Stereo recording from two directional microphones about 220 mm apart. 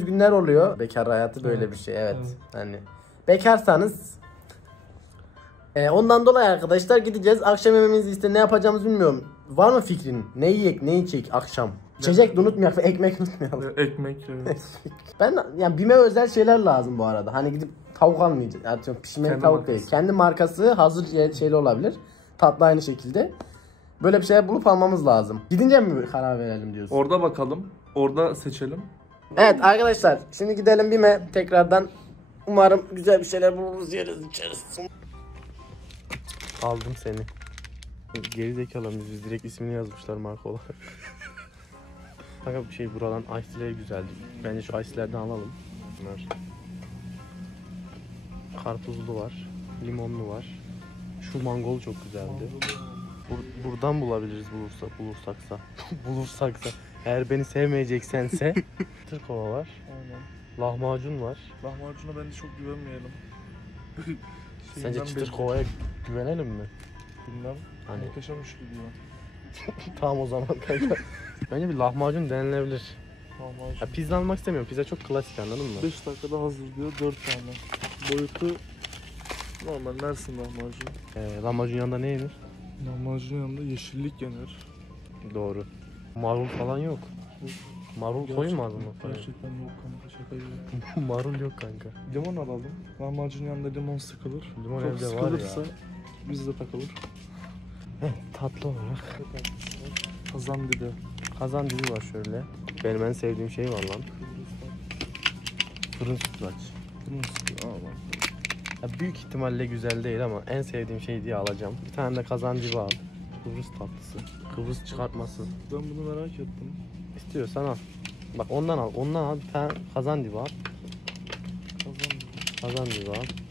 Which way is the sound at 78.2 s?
Centre (ahead or behind).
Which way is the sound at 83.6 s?
Centre (ahead or behind).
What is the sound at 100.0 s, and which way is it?
Music, centre (ahead or behind).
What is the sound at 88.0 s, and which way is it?
Speech, centre (ahead or behind).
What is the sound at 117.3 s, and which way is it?
Speech, centre (ahead or behind).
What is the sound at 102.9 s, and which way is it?
Speech, centre (ahead or behind).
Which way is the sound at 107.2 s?
Centre (ahead or behind).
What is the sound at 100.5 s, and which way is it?
Speech, centre (ahead or behind).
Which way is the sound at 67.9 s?
Centre (ahead or behind).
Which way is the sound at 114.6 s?
Centre (ahead or behind).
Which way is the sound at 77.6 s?
25° right (ahead or behind).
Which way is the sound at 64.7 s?
Centre (ahead or behind).